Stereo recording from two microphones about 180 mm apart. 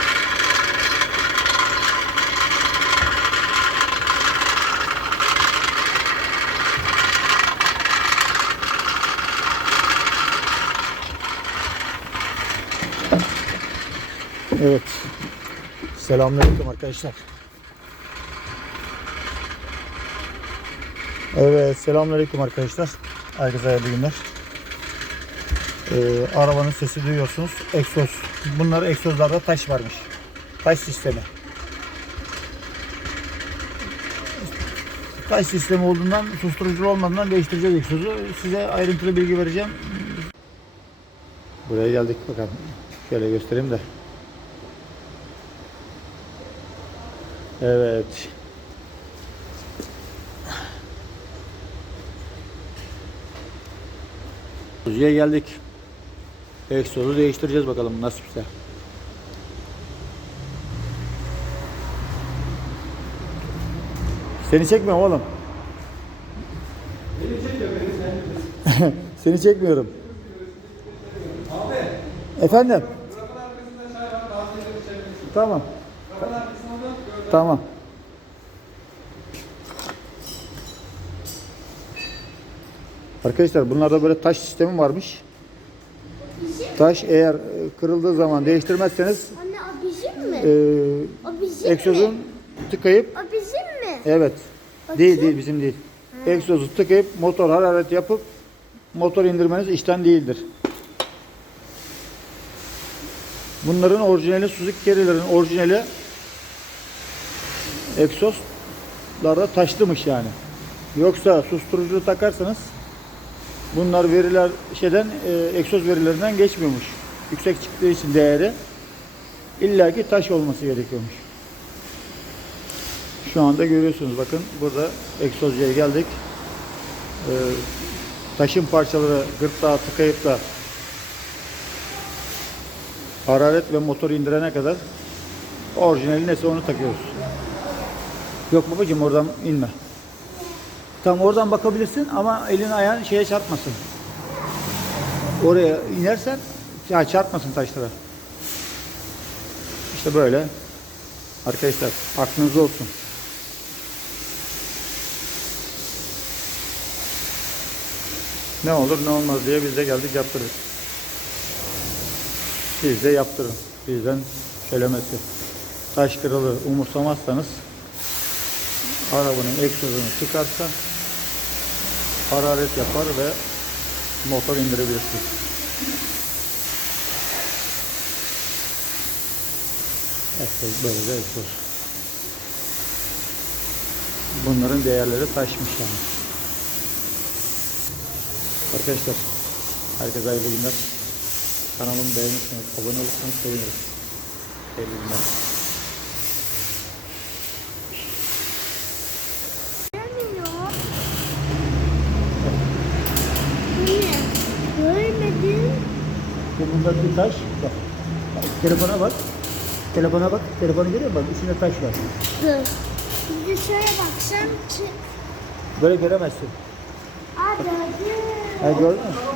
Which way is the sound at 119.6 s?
10° right (ahead or behind).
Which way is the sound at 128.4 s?
Centre (ahead or behind).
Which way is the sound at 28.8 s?
10° right (ahead or behind).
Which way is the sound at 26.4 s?
10° right (ahead or behind).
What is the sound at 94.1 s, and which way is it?
Speech, 5° right (ahead or behind).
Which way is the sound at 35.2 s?
10° right (ahead or behind).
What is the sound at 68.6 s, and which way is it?
A man's voice, 25° right (ahead or behind).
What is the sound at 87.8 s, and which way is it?
A man's voice, 15° right (ahead or behind).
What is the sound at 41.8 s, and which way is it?
Speech, centre (ahead or behind).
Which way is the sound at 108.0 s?
5° right (ahead or behind).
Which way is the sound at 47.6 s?
5° right (ahead or behind).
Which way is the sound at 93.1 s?
15° left (ahead or behind).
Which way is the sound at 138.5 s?
5° right (ahead or behind).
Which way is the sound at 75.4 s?
20° left (ahead or behind).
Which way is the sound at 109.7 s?
10° right (ahead or behind).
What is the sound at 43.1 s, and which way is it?
Speech, centre (ahead or behind).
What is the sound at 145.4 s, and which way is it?
Speech, centre (ahead or behind).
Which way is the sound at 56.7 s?
Centre (ahead or behind).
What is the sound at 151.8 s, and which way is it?
Speech, centre (ahead or behind).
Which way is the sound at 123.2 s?
5° right (ahead or behind).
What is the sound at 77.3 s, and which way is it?
A man's voice, 10° right (ahead or behind).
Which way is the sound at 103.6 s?
5° right (ahead or behind).